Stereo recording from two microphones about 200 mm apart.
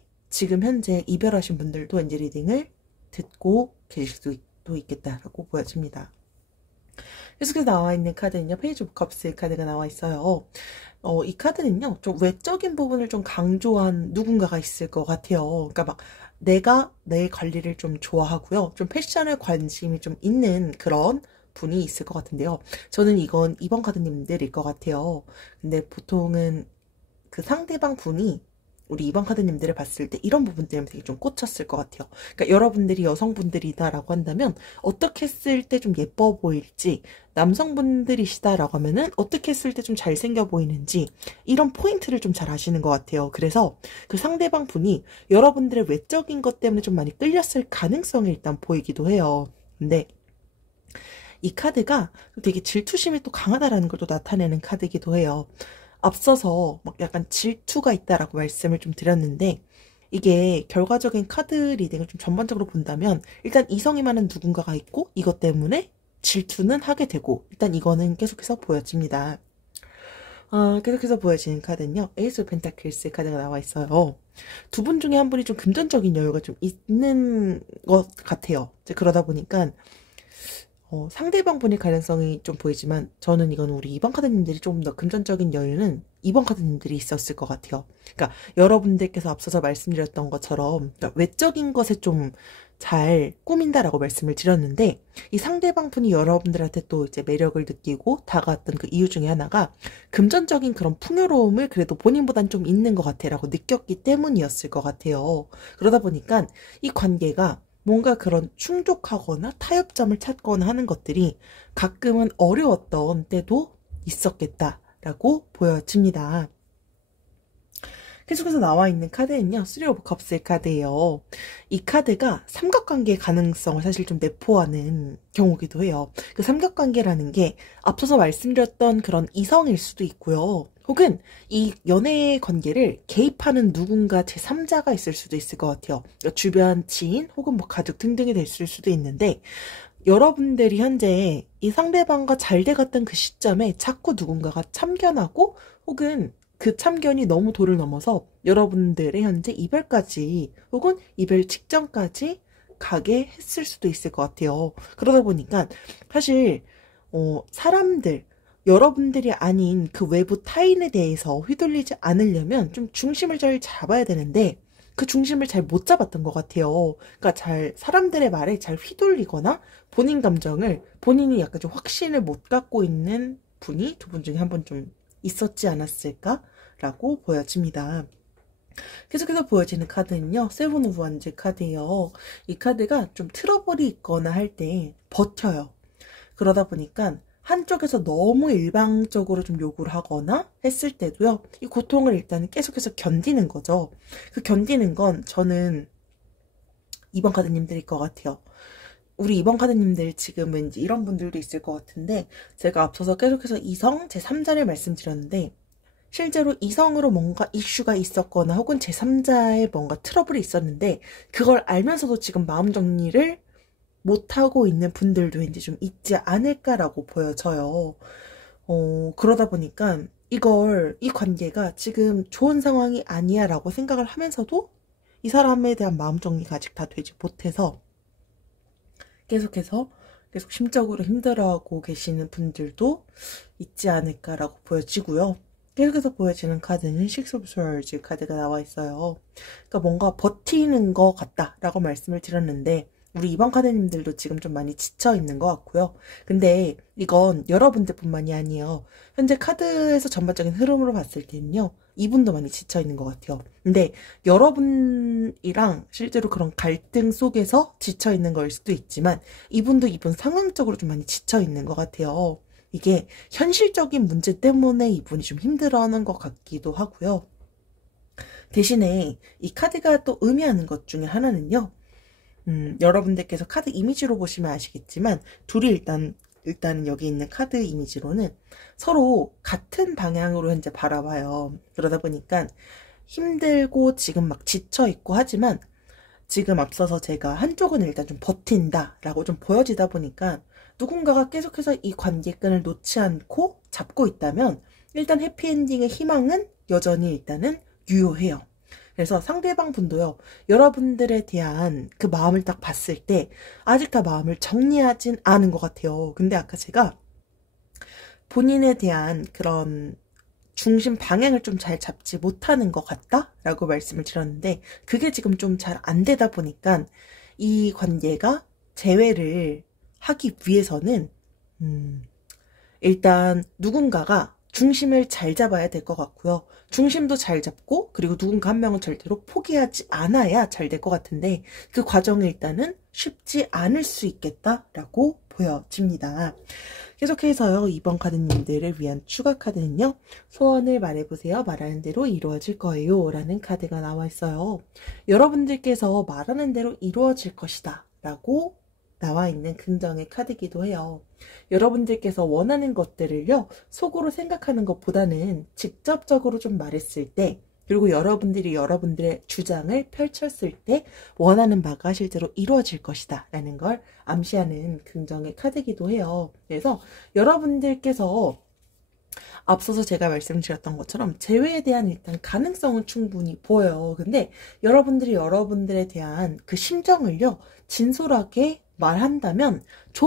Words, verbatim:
지금 현재 이별하신 분들도 엔젤 리딩을 듣고 계실 수도 있겠다라고 보여집니다. 계속해서 나와 있는 카드는요, 페이지 오브 컵스 카드가 나와 있어요. 어, 이 카드는요, 좀 외적인 부분을 좀 강조한 누군가가 있을 것 같아요. 그러니까 막 내가 내 관리를 좀 좋아하고요, 좀 패션에 관심이 좀 있는 그런 분이 있을 것 같은데요. 저는 이건 이 번 카드님들일 것 같아요. 근데 보통은 그 상대방 분이 우리 이 번 카드님들을 봤을 때 이런 부분 때문에 되게 좀 꽂혔을 것 같아요. 그러니까 여러분들이 여성분들이다라고 한다면 어떻게 했을 때 좀 예뻐 보일지, 남성분들이시다라고 하면은 어떻게 했을 때 좀 잘생겨 보이는지, 이런 포인트를 좀 잘 아시는 것 같아요. 그래서 그 상대방 분이 여러분들의 외적인 것 때문에 좀 많이 끌렸을 가능성이 일단 보이기도 해요. 근데 이 카드가 되게 질투심이 또 강하다라는 걸 또 나타내는 카드이기도 해요. 앞서서 막 약간 질투가 있다라고 말씀을 좀 드렸는데, 이게 결과적인 카드 리딩을 좀 전반적으로 본다면 일단 이성이 많은 누군가가 있고 이것 때문에 질투는 하게 되고, 일단 이거는 계속해서 보여집니다. 어, 계속해서 보여지는 카드는요, 에이스 오브 펜타클스 카드가 나와 있어요. 두 분 중에 한 분이 좀 금전적인 여유가 좀 있는 것 같아요. 이제 그러다 보니까 어, 상대방 분일 가능성이 좀 보이지만, 저는 이건 우리 이 번 카드님들이 조금 더 금전적인 여유는 이 번 카드님들이 있었을 것 같아요. 그러니까 여러분들께서 앞서서 말씀드렸던 것처럼 그러니까 외적인 것에 좀 잘 꾸민다라고 말씀을 드렸는데, 이 상대방 분이 여러분들한테 또 이제 매력을 느끼고 다가왔던 그 이유 중에 하나가 금전적인 그런 풍요로움을 그래도 본인보단 좀 있는 것 같아라고 느꼈기 때문이었을 것 같아요. 그러다 보니까 이 관계가 뭔가 그런 충족하거나 타협점을 찾거나 하는 것들이 가끔은 어려웠던 때도 있었겠다라고 보여집니다. 계속해서 나와 있는 카드는요, 쓰리 오브 컵스 카드예요. 이 카드가 삼각관계의 가능성을 사실 좀 내포하는 경우기도 해요. 그 삼각관계라는 게 앞서서 말씀드렸던 그런 이성일 수도 있고요. 혹은 이 연애 관계를 개입하는 누군가 제삼자가 있을 수도 있을 것 같아요. 그러니까 주변 지인 혹은 뭐 가족 등등이 됐을 수도 있는데, 여러분들이 현재 이 상대방과 잘 돼갔던 그 시점에 자꾸 누군가가 참견하고, 혹은 그 참견이 너무 도를 넘어서 여러분들의 현재 이별까지 혹은 이별 직전까지 가게 했을 수도 있을 것 같아요. 그러다 보니까 사실 어, 사람들, 여러분들이 아닌 그 외부 타인에 대해서 휘둘리지 않으려면 좀 중심을 잘 잡아야 되는데, 그 중심을 잘 못 잡았던 것 같아요. 그러니까 잘 사람들의 말에 잘 휘둘리거나 본인 감정을 본인이 약간 좀 확신을 못 갖고 있는 분이 두 분 중에 한 분 좀 있었지 않았을까라고 보여집니다. 계속해서 보여지는 카드는요, 세븐 오브 원즈 카드예요. 이 카드가 좀 트러블이 있거나 할 때 버텨요. 그러다 보니까 한쪽에서 너무 일방적으로 좀 요구를 하거나 했을 때도요, 이 고통을 일단 계속해서 견디는 거죠. 그 견디는 건 저는 이 번 카드님들일 것 같아요. 우리 이 번 카드님들 지금 왠지 이런 분들도 있을 것 같은데, 제가 앞서서 계속해서 이성 제삼자를 말씀드렸는데, 실제로 이성으로 뭔가 이슈가 있었거나 혹은 제삼자의 뭔가 트러블이 있었는데 그걸 알면서도 지금 마음 정리를 못하고 있는 분들도 이제 좀 있지 않을까라고 보여져요. 어, 그러다 보니까 이걸, 이 관계가 지금 좋은 상황이 아니야 라고 생각을 하면서도 이 사람에 대한 마음 정리가 아직 다 되지 못해서 계속해서 계속 심적으로 힘들어하고 계시는 분들도 있지 않을까라고 보여지고요. 계속해서 보여지는 카드는 Six of Swords 카드가 나와 있어요. 그러니까 뭔가 버티는 것 같다라고 말씀을 드렸는데 우리 이번 카드님들도 지금 좀 많이 지쳐 있는 것 같고요. 근데 이건 여러분들 뿐만이 아니에요. 현재 카드에서 전반적인 흐름으로 봤을 때는요. 이분도 많이 지쳐 있는 것 같아요. 근데 여러분이랑 실제로 그런 갈등 속에서 지쳐 있는 걸 수도 있지만 이분도 이분 상황적으로 좀 많이 지쳐 있는 것 같아요. 이게 현실적인 문제 때문에 이분이 좀 힘들어하는 것 같기도 하고요. 대신에 이 카드가 또 의미하는 것 중에 하나는요. 음, 여러분들께서 카드 이미지로 보시면 아시겠지만 둘이 일단 일단은 여기 있는 카드 이미지로는 서로 같은 방향으로 현재 바라봐요. 그러다 보니까 힘들고 지금 막 지쳐있고 하지만 지금 앞서서 제가 한쪽은 일단 좀 버틴다 라고 좀 보여지다 보니까 누군가가 계속해서 이 관계끈을 놓지 않고 잡고 있다면 일단 해피엔딩의 희망은 여전히 일단은 유효해요. 그래서 상대방 분도요, 여러분들에 대한 그 마음을 딱 봤을 때 아직 다 마음을 정리하진 않은 것 같아요. 근데 아까 제가 본인에 대한 그런 중심 방향을 좀 잘 잡지 못하는 것 같다? 라고 말씀을 드렸는데 그게 지금 좀 잘 안 되다 보니까 이 관계가 재회를 하기 위해서는 음, 일단 누군가가 중심을 잘 잡아야 될 것 같고요. 중심도 잘 잡고 그리고 누군가 한 명은 절대로 포기하지 않아야 잘 될 것 같은데 그 과정이 일단은 쉽지 않을 수 있겠다라고 보여집니다. 계속해서요. 이번 카드님들을 위한 추가 카드는요. 소원을 말해보세요. 말하는 대로 이루어질 거예요. 라는 카드가 나와 있어요. 여러분들께서 말하는 대로 이루어질 것이다. 라고 나와 있는 긍정의 카드이기도 해요. 여러분들께서 원하는 것들을요, 속으로 생각하는 것보다는 직접적으로 좀 말했을 때, 그리고 여러분들이 여러분들의 주장을 펼쳤을 때 원하는 바가 실제로 이루어질 것이다 라는 걸 암시하는 긍정의 카드이기도 해요. 그래서 여러분들께서 앞서서 제가 말씀드렸던 것처럼 재회에 대한 일단 가능성은 충분히 보여요. 근데 여러분들이 여러분들에 대한 그 심정을요, 진솔하게 말한다면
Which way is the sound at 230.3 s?
45° left (ahead or behind).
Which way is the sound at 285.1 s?
50° left (ahead or behind).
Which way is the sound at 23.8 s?
50° left (ahead or behind).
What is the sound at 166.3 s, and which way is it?
Speech, 40° left (ahead or behind).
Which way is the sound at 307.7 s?
50° left (ahead or behind).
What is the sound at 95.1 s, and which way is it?
Speech, 45° left (ahead or behind).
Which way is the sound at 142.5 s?
40° left (ahead or behind).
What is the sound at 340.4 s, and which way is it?
Speech, 45° left (ahead or behind).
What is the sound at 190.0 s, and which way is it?
Speech, 50° left (ahead or behind).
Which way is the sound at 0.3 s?
50° left (ahead or behind).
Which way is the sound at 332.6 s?
50° left (ahead or behind).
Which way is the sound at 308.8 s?
45° left (ahead or behind).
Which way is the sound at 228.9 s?
45° left (ahead or behind).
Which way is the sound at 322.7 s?
45° left (ahead or behind).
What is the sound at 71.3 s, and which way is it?
Speech, 40° left (ahead or behind).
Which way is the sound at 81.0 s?
45° left (ahead or behind).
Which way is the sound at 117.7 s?
35° left (ahead or behind).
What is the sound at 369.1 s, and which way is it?
Speech, 45° left (ahead or behind).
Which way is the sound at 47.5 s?
40° left (ahead or behind).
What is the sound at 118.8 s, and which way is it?
Speech, 45° left (ahead or behind).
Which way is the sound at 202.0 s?
45° left (ahead or behind).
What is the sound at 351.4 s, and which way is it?
Speech, 50° left (ahead or behind).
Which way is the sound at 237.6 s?
40° left (ahead or behind).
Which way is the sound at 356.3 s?
55° left (ahead or behind).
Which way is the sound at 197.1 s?
45° left (ahead or behind).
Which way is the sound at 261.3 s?
50° left (ahead or behind).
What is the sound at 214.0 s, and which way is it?
Speech, 55° left (ahead or behind).